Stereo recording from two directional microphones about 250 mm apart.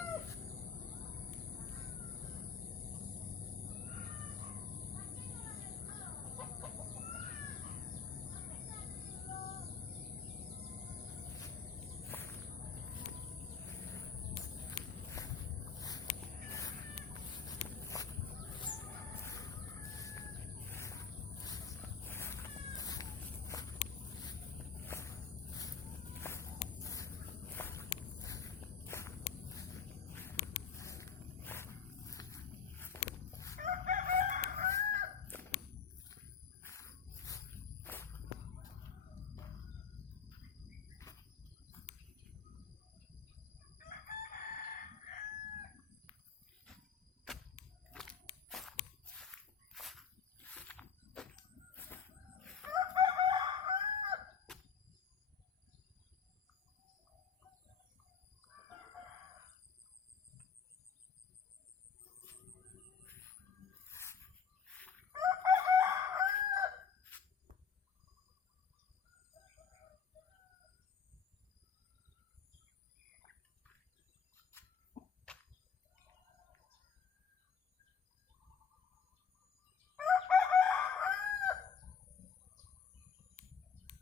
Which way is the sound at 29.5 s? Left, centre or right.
Centre.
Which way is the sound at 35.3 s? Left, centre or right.
Centre.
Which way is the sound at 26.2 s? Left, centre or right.
Centre.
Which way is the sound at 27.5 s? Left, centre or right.
Centre.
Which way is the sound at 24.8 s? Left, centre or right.
Centre.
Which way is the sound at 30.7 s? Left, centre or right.
Centre.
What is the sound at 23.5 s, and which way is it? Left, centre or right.
Walk, centre.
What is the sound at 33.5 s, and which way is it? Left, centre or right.
Chicken, right.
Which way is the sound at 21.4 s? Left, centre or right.
Centre.